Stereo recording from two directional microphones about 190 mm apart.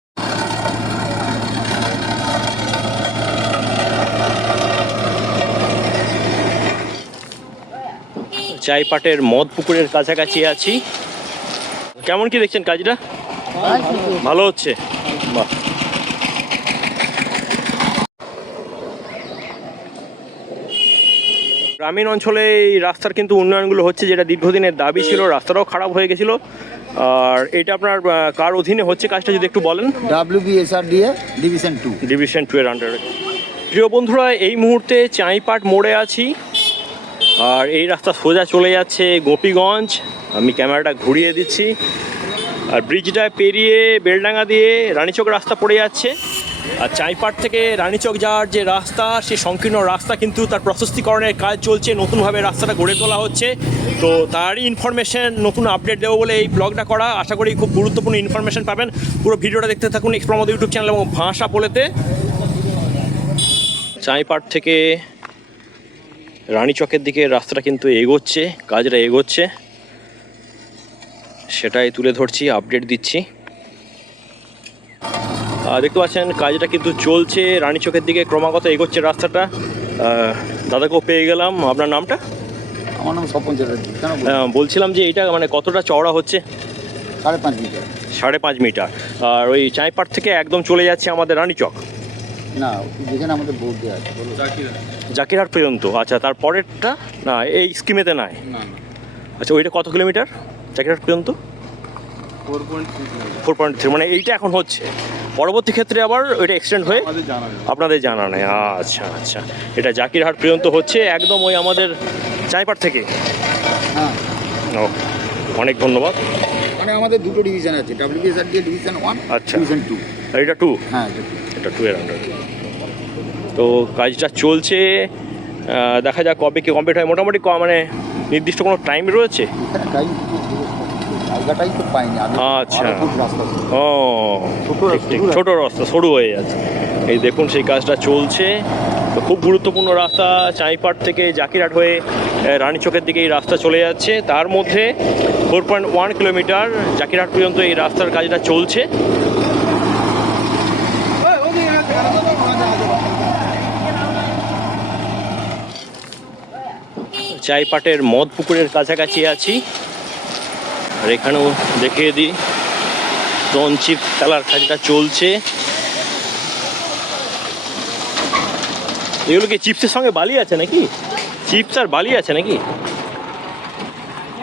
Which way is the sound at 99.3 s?
20° right (ahead or behind).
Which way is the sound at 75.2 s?
20° right (ahead or behind).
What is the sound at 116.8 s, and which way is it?
Speech, 60° right (ahead or behind).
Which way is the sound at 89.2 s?
25° right (ahead or behind).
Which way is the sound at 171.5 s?
5° right (ahead or behind).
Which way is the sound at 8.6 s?
5° right (ahead or behind).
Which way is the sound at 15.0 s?
30° right (ahead or behind).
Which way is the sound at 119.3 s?
15° right (ahead or behind).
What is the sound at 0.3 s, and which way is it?
Vehicle, 20° right (ahead or behind).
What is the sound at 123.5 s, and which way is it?
Speech, 10° right (ahead or behind).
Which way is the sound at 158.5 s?
15° right (ahead or behind).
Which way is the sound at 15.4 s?
35° right (ahead or behind).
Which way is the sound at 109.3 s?
10° right (ahead or behind).